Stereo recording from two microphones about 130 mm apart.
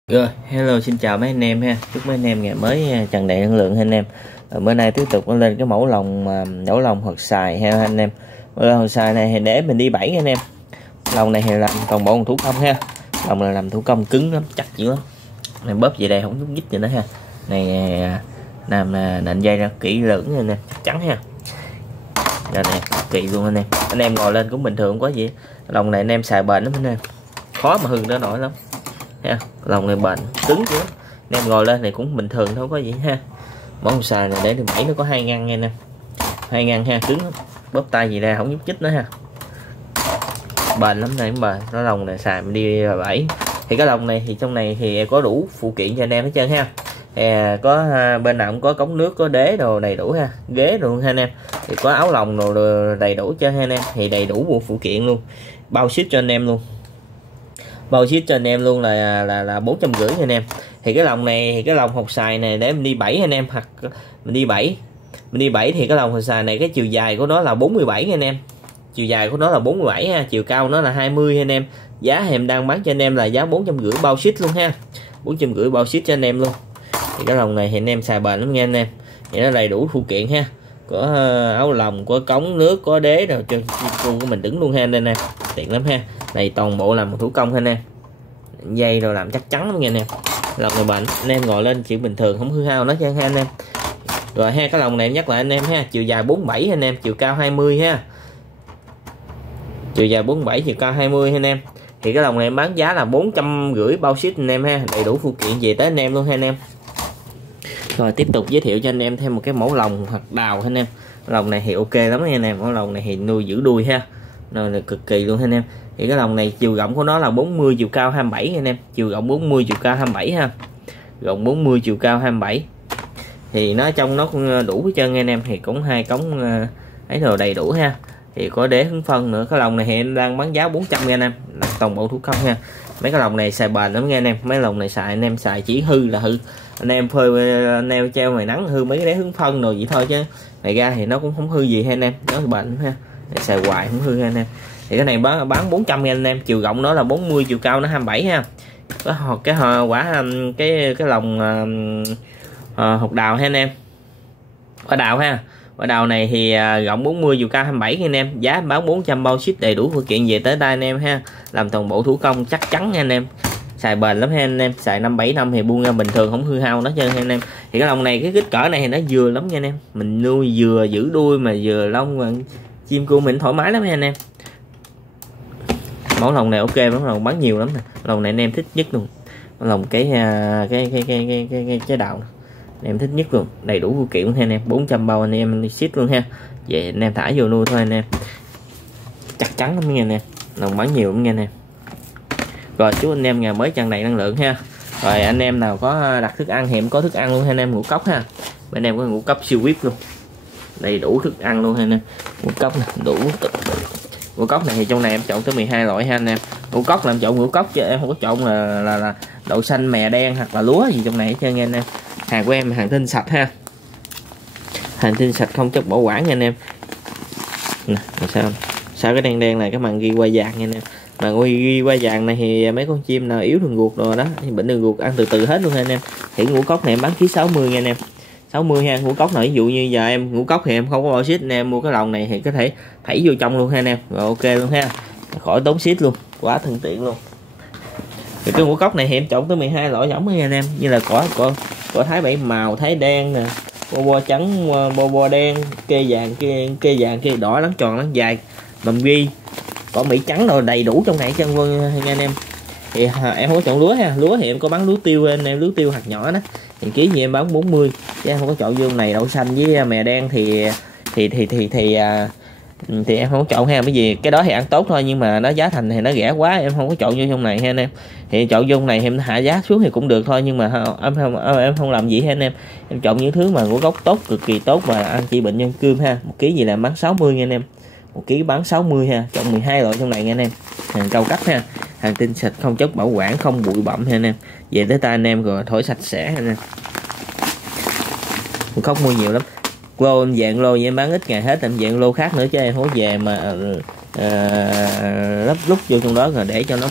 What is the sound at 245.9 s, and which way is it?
Speech, 60° right (ahead or behind).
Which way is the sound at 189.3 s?
20° right (ahead or behind).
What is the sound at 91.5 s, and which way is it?
Speech, 55° right (ahead or behind).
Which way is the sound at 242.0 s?
25° right (ahead or behind).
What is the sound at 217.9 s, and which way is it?
Speech, 10° right (ahead or behind).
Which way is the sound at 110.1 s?
50° right (ahead or behind).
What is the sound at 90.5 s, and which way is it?
Speech, 55° right (ahead or behind).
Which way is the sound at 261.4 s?
25° left (ahead or behind).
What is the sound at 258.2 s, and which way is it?
Speech, 25° right (ahead or behind).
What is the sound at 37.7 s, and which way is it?
Speech, 5° right (ahead or behind).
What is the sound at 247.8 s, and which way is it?
Speech, 10° right (ahead or behind).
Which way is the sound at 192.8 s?
15° right (ahead or behind).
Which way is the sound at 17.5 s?
30° right (ahead or behind).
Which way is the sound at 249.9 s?
25° right (ahead or behind).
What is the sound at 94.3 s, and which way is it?
Speech, 45° right (ahead or behind).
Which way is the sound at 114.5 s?
35° right (ahead or behind).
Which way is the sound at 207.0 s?
35° right (ahead or behind).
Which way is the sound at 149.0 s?
15° right (ahead or behind).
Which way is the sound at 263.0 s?
10° left (ahead or behind).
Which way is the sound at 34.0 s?
40° right (ahead or behind).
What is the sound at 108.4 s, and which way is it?
Speech, 35° right (ahead or behind).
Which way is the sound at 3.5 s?
15° left (ahead or behind).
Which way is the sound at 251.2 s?
20° right (ahead or behind).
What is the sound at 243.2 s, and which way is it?
Speech, 60° right (ahead or behind).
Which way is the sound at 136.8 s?
25° right (ahead or behind).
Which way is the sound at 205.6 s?
Centre (ahead or behind).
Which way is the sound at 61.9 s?
40° right (ahead or behind).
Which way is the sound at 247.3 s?
30° right (ahead or behind).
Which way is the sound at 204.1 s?
30° right (ahead or behind).